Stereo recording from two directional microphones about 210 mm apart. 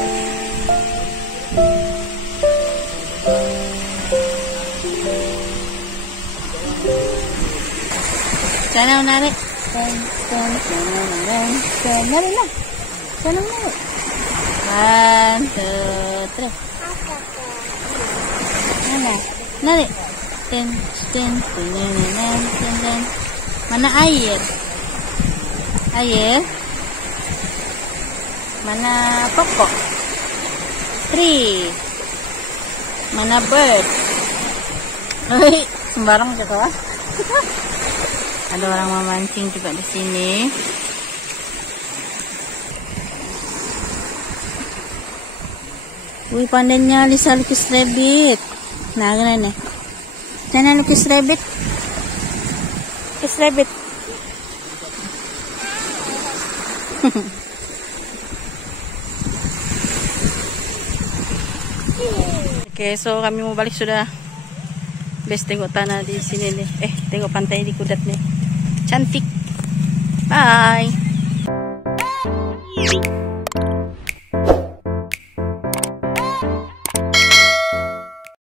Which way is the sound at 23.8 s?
25° left (ahead or behind).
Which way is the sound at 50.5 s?
15° left (ahead or behind).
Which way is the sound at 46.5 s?
20° left (ahead or behind).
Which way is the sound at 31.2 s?
20° left (ahead or behind).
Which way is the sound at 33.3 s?
25° left (ahead or behind).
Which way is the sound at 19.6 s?
25° left (ahead or behind).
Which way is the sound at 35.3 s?
20° left (ahead or behind).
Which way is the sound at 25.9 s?
25° left (ahead or behind).